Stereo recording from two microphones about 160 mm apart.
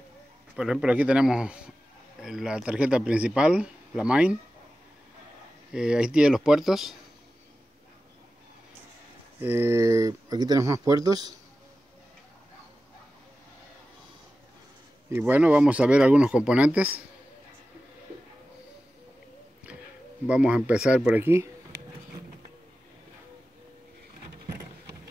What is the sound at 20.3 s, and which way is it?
Speech, 5° right (ahead or behind).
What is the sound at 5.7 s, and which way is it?
Speech, 5° right (ahead or behind).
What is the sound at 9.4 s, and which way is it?
Speech, 15° right (ahead or behind).